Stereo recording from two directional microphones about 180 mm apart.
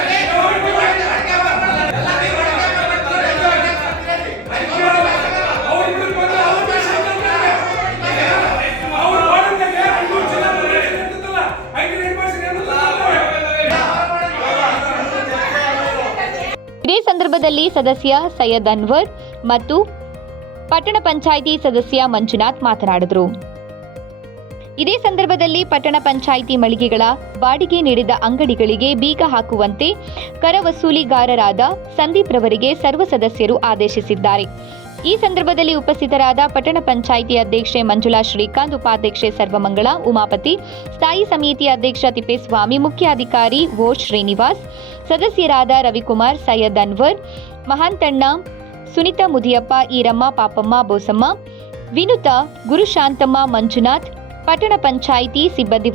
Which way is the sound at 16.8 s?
25° right (ahead or behind).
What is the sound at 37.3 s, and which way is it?
Speech, 35° right (ahead or behind).